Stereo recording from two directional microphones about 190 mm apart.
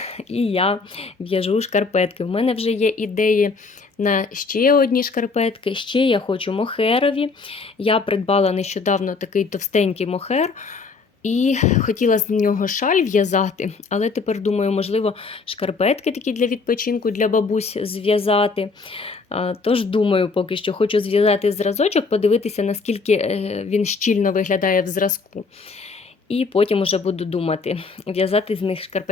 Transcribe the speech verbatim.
І я в'яжу шкарпетки. В мене вже є ідеї на ще одні шкарпетки. Ще я хочу мохерові. Я придбала нещодавно такий товстенький мохер. І хотіла з нього шаль в'язати, але тепер думаю, можливо, шкарпетки такі для відпочинку, для бабусь зв'язати. Тож думаю, поки що хочу зв'язати зразочок, подивитися, наскільки він щільно виглядає в зразку. І потім вже буду думати, в'язати з них шкарпетки.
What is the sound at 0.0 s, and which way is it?
Speech, 35° left (ahead or behind).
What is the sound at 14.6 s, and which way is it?
Speech, 35° left (ahead or behind).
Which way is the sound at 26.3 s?
30° left (ahead or behind).